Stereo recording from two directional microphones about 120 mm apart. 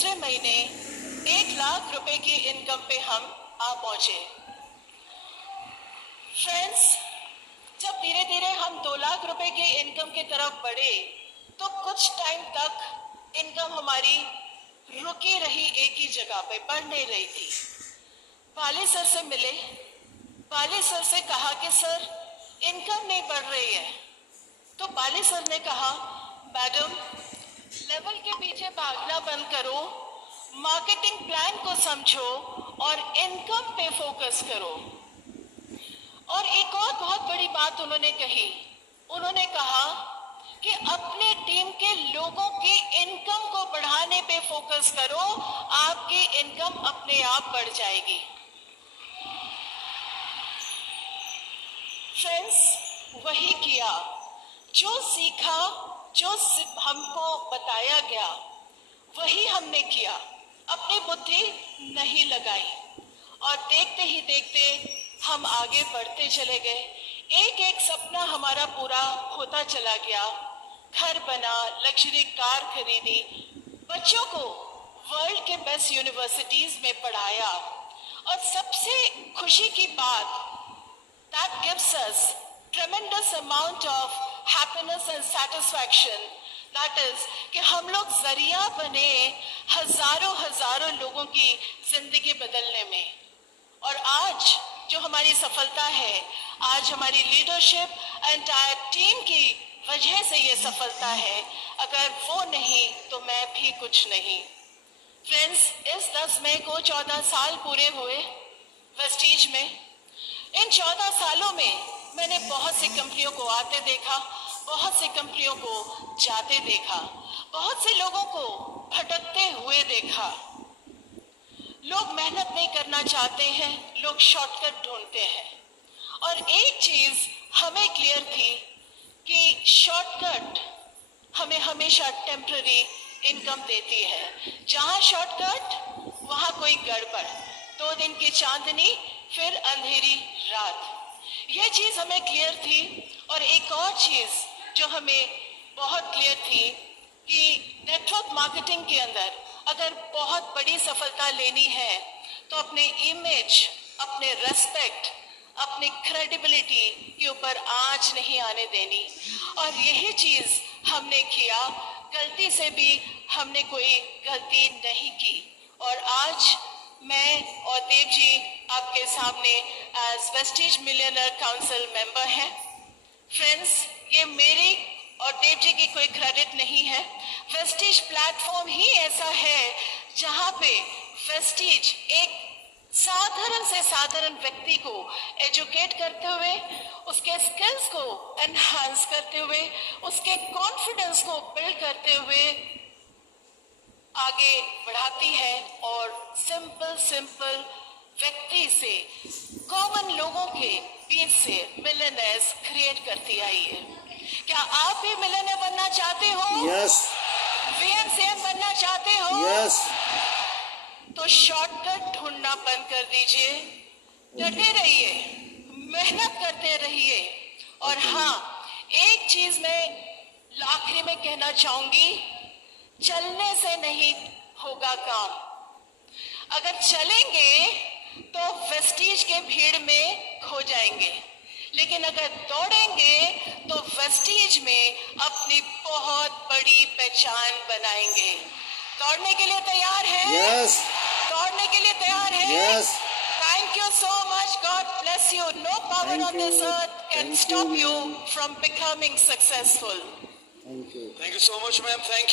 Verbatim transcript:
पिछले महीने एक लाख रुपए की इनकम पे हम आ पहुंचे। फ्रेंड्स, जब धीरे धीरे हम दो लाख रुपए की इनकम की तरफ बढ़े तो कुछ टाइम तक इनकम हमारी रुकी रही, एक ही जगह पे बढ़ नहीं रही थी। वाले सर से मिले, वाले सर से कहा कि सर इनकम नहीं बढ़ रही है। तो वाले सर ने कहा, मैडम लेवल के पीछे भागना बंद करो, मार्केटिंग प्लान को समझो और इनकम पे फोकस करो। और एक और बहुत बड़ी बात उन्होंने कही, उन्होंने कहा कि अपने टीम के लोगों की इनकम को बढ़ाने पे फोकस करो, आपकी इनकम अपने आप बढ़ जाएगी। फ्रेंड्स, वही किया, जो सीखा, जो हमको बताया गया वही हमने किया, अपनी बुद्धि नहीं लगाई और देखते ही देखते हम आगे बढ़ते चले गए। एक एक सपना हमारा पूरा होता चला गया। घर बना, लग्जरी कार खरीदी, बच्चों को वर्ल्ड के बेस्ट यूनिवर्सिटीज में पढ़ाया और सबसे खुशी की बात, that gives us tremendous amount of happiness and satisfaction, that is कि हम लोग जरिया बने हजारों हजारों लोगों की जिंदगी बदलने में। और आज जो हमारी सफलता है, आज हमारी लीडरशिप एंटायर टीम की वजह से ये सफलता है। अगर वो नहीं तो मैं भी कुछ नहीं। फ्रेंड्स, इस दस मई को चौदह साल पूरे हुए वेस्टीज में। इन चौदह सालों में मैंने बहुत सी कंपनियों को आते देखा, बहुत सी कंपनियों को जाते देखा, बहुत से लोगों को भटकते हुए देखा। लोग मेहनत नहीं करना चाहते हैं, लोग शॉर्टकट ढूंढते हैं। और एक चीज हमें क्लियर थी कि शॉर्टकट हमें हमेशा टेम्पररी इनकम देती है। जहां शॉर्टकट वहां कोई गड़बड़, दो दिन की चांदनी फिर अंधेरी रात। यह चीज हमें क्लियर थी। और एक और चीज जो हमें बहुत क्लियर थी कि नेटवर्क मार्केटिंग के अंदर अगर बहुत बड़ी सफलता लेनी है तो अपने इमेज, अपने रेस्पेक्ट, अपनी क्रेडिबिलिटी के ऊपर आंच नहीं आने देनी। और यही चीज हमने किया। गलती से भी हमने कोई गलती नहीं की। और आज मैं और देव जी आपके सामने as Vestige millionaire council member हैं। फ्रेंड्स, ये मेरी और देव जी की कोई क्रेडिट नहीं है। वेस्टीज प्लेटफॉर्म ही ऐसा है जहां पे वेस्टीज एक साधारण से साधारण व्यक्ति को एजुकेट करते हुए, उसके स्किल्स को एनहांस करते हुए, उसके कॉन्फिडेंस को बिल्ड करते हुए आगे बढ़ाती है और सिंपल सिंपल व्यक्ति से, कॉमन लोगों के बीच से मिलियनेयर्स क्रिएट करती आई है। क्या आप भी मिलियनेयर बनना चाहते हो? यस। वीएमसीएम बनना चाहते हो? यस। तो शॉर्टकट ढूंढना बंद कर दीजिए, डटे रहिए, मेहनत करते रहिए। और हाँ, एक चीज मैं आखिरी में कहना चाहूंगी, चलने से नहीं होगा काम। अगर चलेंगे तो वेस्टीज के भीड़ में खो जाएंगे, लेकिन अगर दौड़ेंगे तो वेस्टीज में अपनी बहुत बड़ी पहचान बनाएंगे। दौड़ने के लिए तैयार है? yes. दौड़ने के लिए तैयार है? yes. Thank you so much. God bless you. No power Thank on you. this earth can Thank stop you. you from becoming successful. Thank you. Thank you so much, ma'am. Thank you.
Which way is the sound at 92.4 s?
5° left (ahead or behind).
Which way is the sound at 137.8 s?
5° left (ahead or behind).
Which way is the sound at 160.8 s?
10° left (ahead or behind).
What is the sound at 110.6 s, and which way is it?
A woman's voice, 5° left (ahead or behind).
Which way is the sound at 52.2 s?
5° left (ahead or behind).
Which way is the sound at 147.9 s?
10° left (ahead or behind).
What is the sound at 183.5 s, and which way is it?
Speech, 5° left (ahead or behind).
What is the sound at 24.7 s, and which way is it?
A man's voice, 5° left (ahead or behind).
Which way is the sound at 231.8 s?
15° left (ahead or behind).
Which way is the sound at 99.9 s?
5° left (ahead or behind).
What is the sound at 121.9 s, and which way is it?
A woman's voice, 5° left (ahead or behind).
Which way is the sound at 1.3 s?
5° left (ahead or behind).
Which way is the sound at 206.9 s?
25° left (ahead or behind).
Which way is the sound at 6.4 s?
5° left (ahead or behind).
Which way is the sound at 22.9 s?
5° left (ahead or behind).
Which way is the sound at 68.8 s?
10° left (ahead or behind).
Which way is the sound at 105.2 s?
5° left (ahead or behind).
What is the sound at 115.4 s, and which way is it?
A woman's voice, 10° left (ahead or behind).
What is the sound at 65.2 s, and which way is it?
Speech, 15° left (ahead or behind).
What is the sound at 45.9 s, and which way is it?
A woman's voice, 5° left (ahead or behind).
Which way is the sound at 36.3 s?
5° left (ahead or behind).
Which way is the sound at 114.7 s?
5° left (ahead or behind).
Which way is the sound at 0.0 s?
5° left (ahead or behind).